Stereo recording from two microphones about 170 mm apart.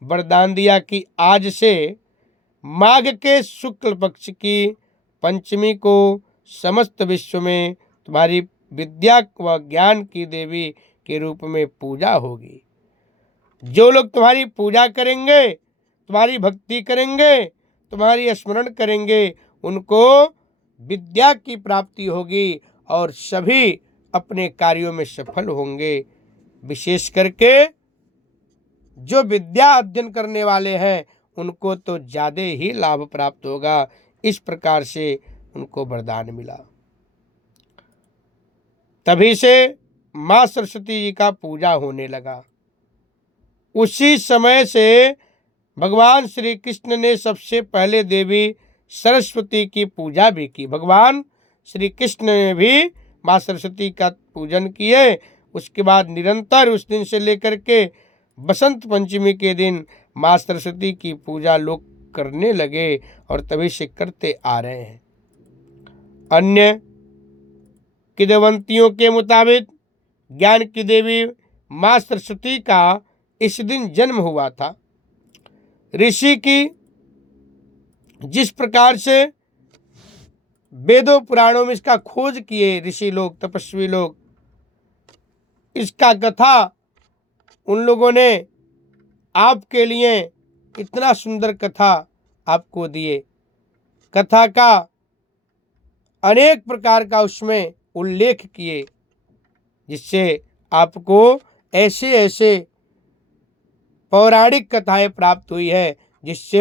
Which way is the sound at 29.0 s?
35° left (ahead or behind).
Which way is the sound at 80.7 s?
40° left (ahead or behind).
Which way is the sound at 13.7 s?
40° left (ahead or behind).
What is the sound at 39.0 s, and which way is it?
A man's voice, 45° left (ahead or behind).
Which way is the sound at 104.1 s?
35° left (ahead or behind).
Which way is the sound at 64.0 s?
45° left (ahead or behind).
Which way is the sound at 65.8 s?
40° left (ahead or behind).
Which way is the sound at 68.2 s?
40° left (ahead or behind).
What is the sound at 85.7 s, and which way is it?
Speech, 40° left (ahead or behind).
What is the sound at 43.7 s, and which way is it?
Speech, 45° left (ahead or behind).